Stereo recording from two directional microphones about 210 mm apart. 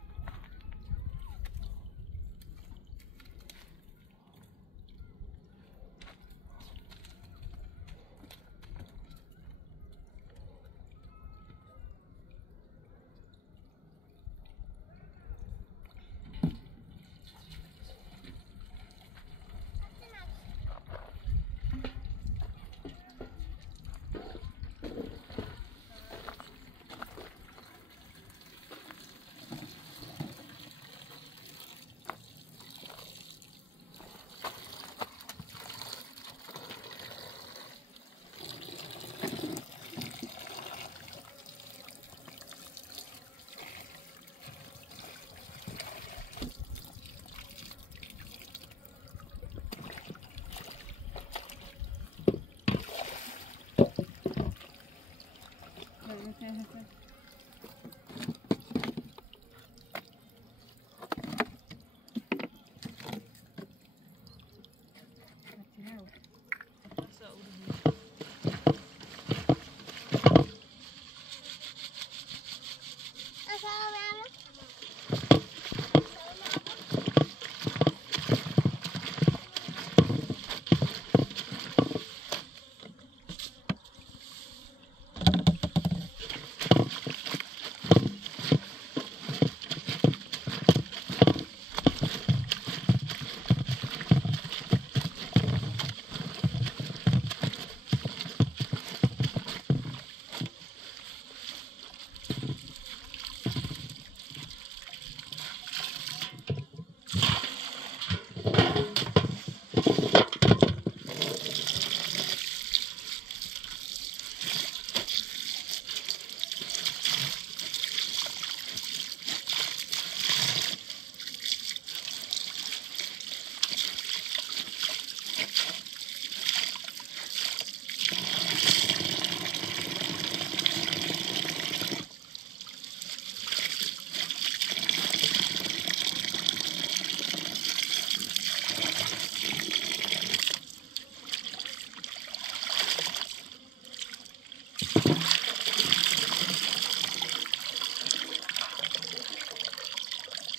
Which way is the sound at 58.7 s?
10° left (ahead or behind).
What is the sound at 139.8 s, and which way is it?
Water, 45° right (ahead or behind).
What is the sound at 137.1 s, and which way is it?
Water, centre (ahead or behind).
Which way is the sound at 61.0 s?
10° left (ahead or behind).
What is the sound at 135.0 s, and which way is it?
Water, 5° right (ahead or behind).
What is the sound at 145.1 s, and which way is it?
Water, 5° right (ahead or behind).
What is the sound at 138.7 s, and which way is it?
Water, centre (ahead or behind).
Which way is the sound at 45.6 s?
40° left (ahead or behind).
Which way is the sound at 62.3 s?
Centre (ahead or behind).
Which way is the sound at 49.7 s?
35° left (ahead or behind).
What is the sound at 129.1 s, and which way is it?
Water, centre (ahead or behind).